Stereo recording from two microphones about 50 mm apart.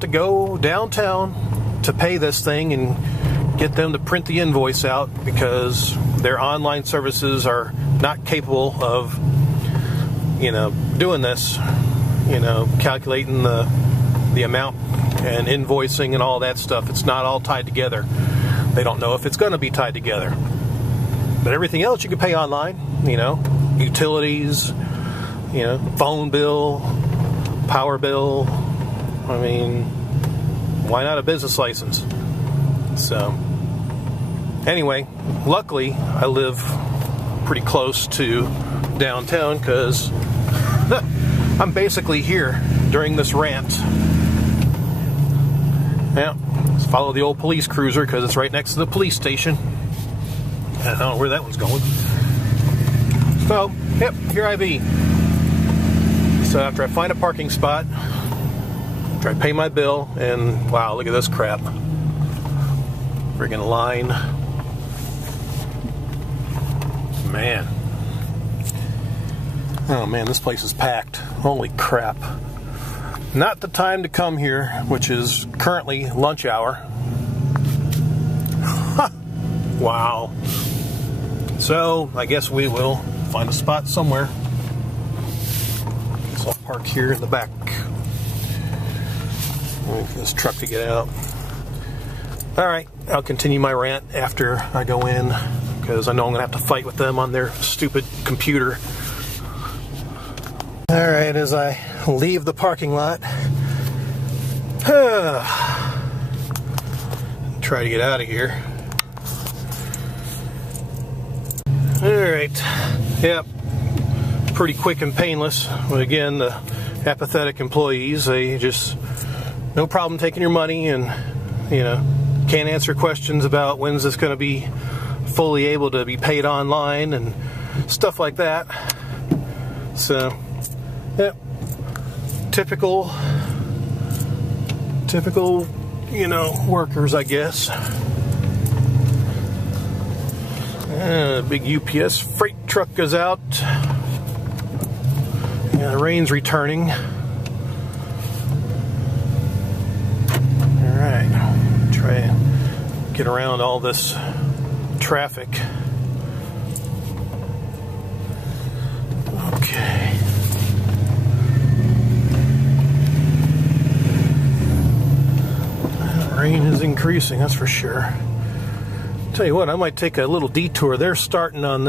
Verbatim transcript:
to go downtown to pay this thing and get them to print the invoice out because their online services are not capable of, you know, doing this, you know, calculating the the amount and invoicing and all that stuff. It's not all tied together. They don't know if it's going to be tied together. But everything else you can pay online, you know, utilities, you know, phone bill, power bill. I mean, why not a business license? So, anyway, luckily I live pretty close to downtown because I'm basically here during this rant. Yeah, let's follow the old police cruiser because it's right next to the police station. I don't know where that one's going. So, yep, here I be. So after I find a parking spot, after I pay my bill, and wow, look at this crap. Friggin' line. Man. Oh man, this place is packed. Holy crap. Not the time to come here, which is currently lunch hour. Wow. So, I guess we will find a spot somewhere. So I'll park here in the back. Wait for this truck to get out. Alright, I'll continue my rant after I go in, because I know I'm going to have to fight with them on their stupid computer. Alright, as I leave the parking lot, try to get out of here. Alright, yep, pretty quick and painless. But again, the apathetic employees, they just, no problem taking your money and, you know, can't answer questions about when's this going to be fully able to be paid online and stuff like that. So, yep, typical, typical, you know, workers, I guess. Uh, big U P S freight truck goes out. Yeah, the rain's returning. Alright, try and get around all this traffic. Okay. Rain is increasing, that's for sure. Tell you what, I might take a little detour. They're starting on this.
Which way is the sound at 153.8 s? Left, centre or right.
Left.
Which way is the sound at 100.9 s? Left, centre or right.
Left.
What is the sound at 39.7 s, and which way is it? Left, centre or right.
Speech, centre.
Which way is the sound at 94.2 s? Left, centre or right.
Left.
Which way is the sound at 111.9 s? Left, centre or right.
Centre.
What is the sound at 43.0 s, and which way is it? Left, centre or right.
Speech, left.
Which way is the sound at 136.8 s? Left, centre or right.
Left.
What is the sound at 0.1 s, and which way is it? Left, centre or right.
Speech, left.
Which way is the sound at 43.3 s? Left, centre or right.
Left.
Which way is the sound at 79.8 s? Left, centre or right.
Left.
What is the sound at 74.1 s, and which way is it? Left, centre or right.
Speech, left.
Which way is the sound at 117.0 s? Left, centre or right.
Left.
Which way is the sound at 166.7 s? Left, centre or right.
Left.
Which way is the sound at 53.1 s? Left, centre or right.
Left.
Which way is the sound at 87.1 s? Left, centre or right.
Left.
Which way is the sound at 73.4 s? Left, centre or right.
Left.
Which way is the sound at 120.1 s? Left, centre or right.
Left.